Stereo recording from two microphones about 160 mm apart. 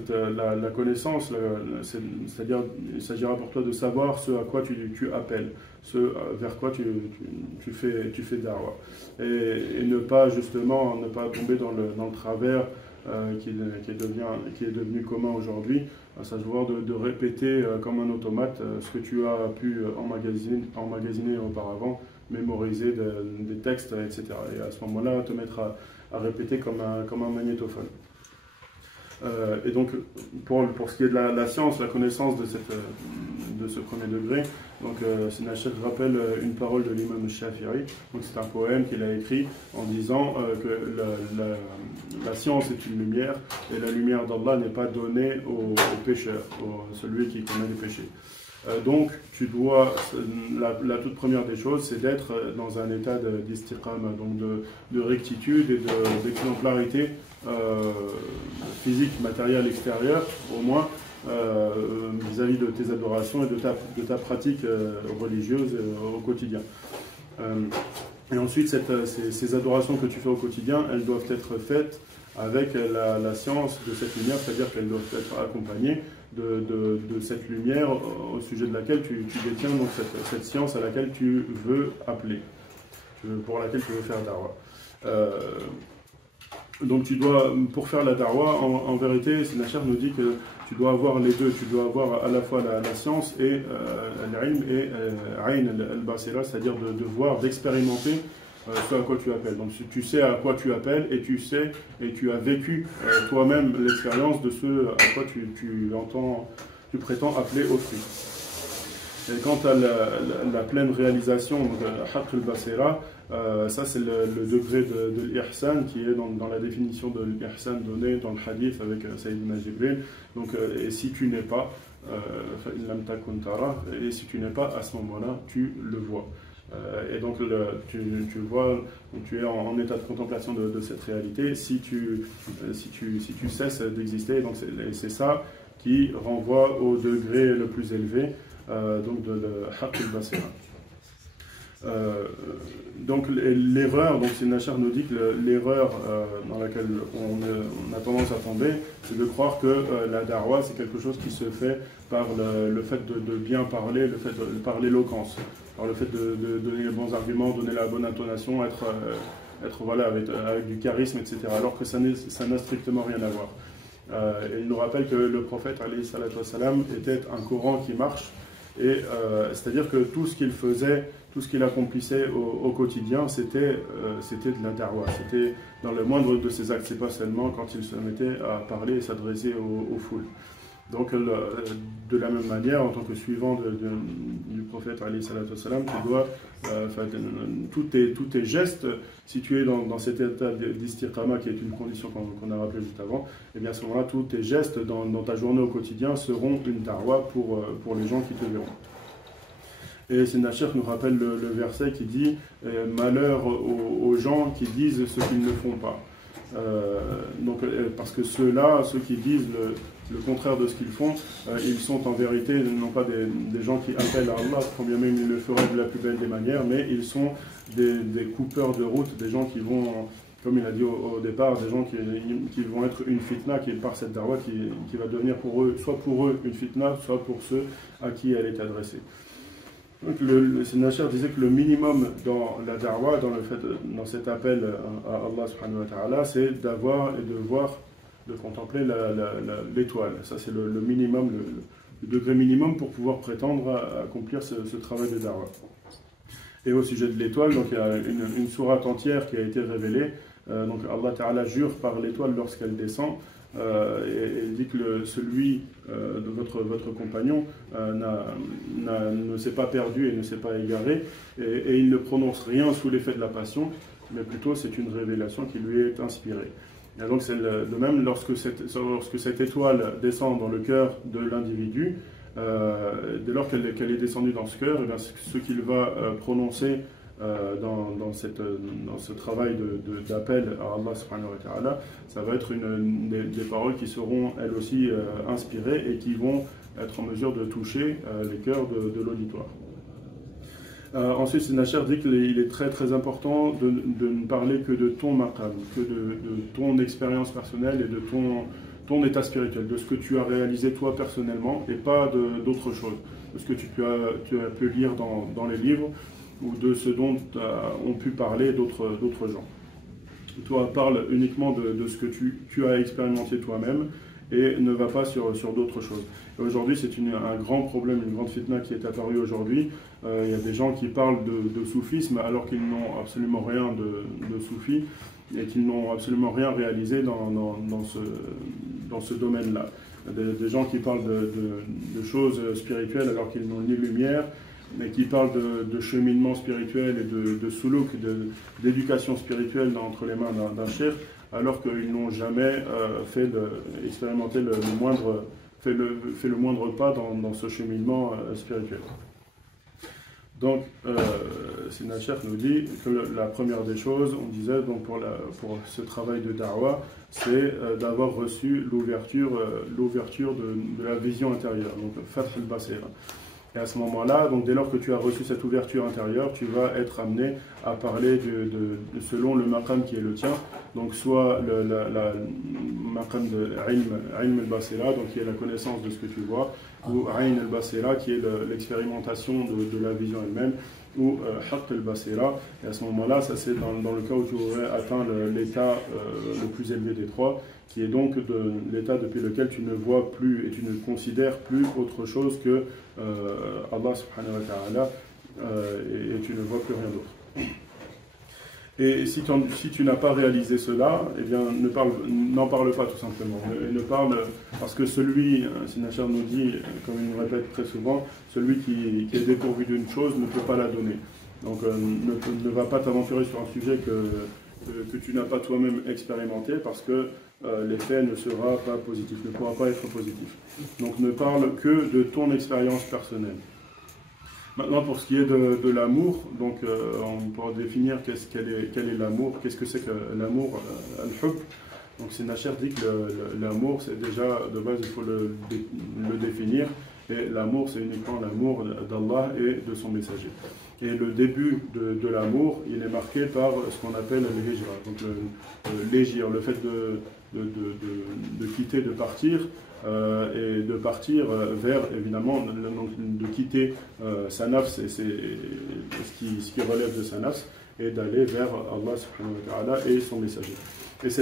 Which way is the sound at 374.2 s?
25° right (ahead or behind).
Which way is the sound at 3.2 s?
20° right (ahead or behind).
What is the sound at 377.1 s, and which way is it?
Speech, 25° right (ahead or behind).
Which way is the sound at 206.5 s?
25° right (ahead or behind).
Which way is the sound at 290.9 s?
25° right (ahead or behind).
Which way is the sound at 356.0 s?
25° right (ahead or behind).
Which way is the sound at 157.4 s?
25° right (ahead or behind).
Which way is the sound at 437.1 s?
25° right (ahead or behind).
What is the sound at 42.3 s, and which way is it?
Speech, 25° right (ahead or behind).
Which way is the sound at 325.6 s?
25° right (ahead or behind).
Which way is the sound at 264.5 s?
20° right (ahead or behind).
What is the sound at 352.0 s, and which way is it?
Speech, 25° right (ahead or behind).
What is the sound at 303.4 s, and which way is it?
Speech, 25° right (ahead or behind).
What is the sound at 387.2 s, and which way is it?
Speech, 25° right (ahead or behind).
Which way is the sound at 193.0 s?
20° right (ahead or behind).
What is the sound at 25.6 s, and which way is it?
Speech, 20° right (ahead or behind).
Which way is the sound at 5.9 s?
20° right (ahead or behind).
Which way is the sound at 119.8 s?
25° right (ahead or behind).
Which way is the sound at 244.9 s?
25° right (ahead or behind).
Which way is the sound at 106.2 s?
25° right (ahead or behind).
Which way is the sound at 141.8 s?
25° right (ahead or behind).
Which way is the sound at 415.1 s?
25° right (ahead or behind).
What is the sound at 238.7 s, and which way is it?
A man's voice, 20° right (ahead or behind).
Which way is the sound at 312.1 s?
25° right (ahead or behind).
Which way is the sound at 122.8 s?
25° right (ahead or behind).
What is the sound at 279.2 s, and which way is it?
Speech, 25° right (ahead or behind).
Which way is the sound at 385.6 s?
25° right (ahead or behind).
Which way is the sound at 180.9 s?
20° right (ahead or behind).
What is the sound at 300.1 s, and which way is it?
Speech, 25° right (ahead or behind).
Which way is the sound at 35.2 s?
25° right (ahead or behind).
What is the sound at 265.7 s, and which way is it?
Speech, 25° right (ahead or behind).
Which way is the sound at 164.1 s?
20° right (ahead or behind).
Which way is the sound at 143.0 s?
20° right (ahead or behind).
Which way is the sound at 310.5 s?
25° right (ahead or behind).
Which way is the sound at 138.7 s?
20° right (ahead or behind).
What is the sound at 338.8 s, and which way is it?
Speech, 25° right (ahead or behind).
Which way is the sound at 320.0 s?
25° right (ahead or behind).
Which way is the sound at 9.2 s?
20° right (ahead or behind).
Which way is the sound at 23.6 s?
20° right (ahead or behind).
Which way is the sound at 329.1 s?
30° right (ahead or behind).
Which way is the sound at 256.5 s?
20° right (ahead or behind).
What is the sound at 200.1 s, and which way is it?
Speech, 25° right (ahead or behind).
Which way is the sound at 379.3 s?
25° right (ahead or behind).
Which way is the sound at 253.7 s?
20° right (ahead or behind).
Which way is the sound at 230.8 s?
25° right (ahead or behind).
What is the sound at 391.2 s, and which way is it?
Speech, 25° right (ahead or behind).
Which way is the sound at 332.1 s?
20° right (ahead or behind).